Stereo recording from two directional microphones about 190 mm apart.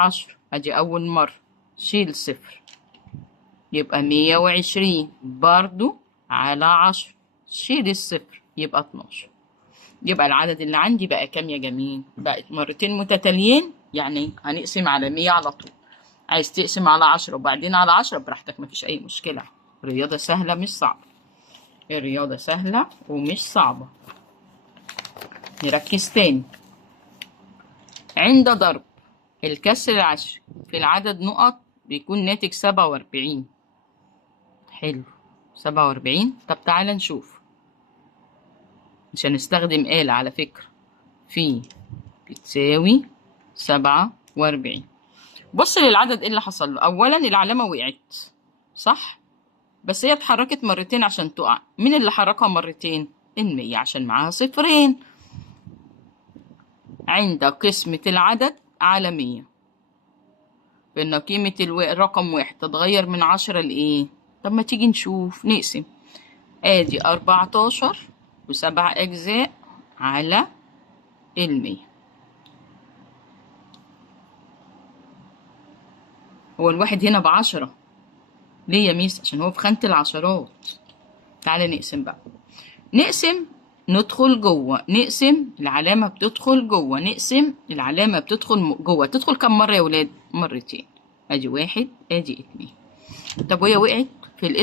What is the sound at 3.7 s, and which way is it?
A woman's voice, 45° left (ahead or behind).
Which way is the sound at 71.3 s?
45° left (ahead or behind).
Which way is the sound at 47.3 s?
40° left (ahead or behind).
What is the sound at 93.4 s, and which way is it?
Speech, 45° left (ahead or behind).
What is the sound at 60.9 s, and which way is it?
Speech, 50° left (ahead or behind).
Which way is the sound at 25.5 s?
40° left (ahead or behind).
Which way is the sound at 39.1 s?
50° left (ahead or behind).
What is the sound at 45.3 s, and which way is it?
Speech, 30° left (ahead or behind).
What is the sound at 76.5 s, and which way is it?
Speech, 45° left (ahead or behind).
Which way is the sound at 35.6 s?
45° left (ahead or behind).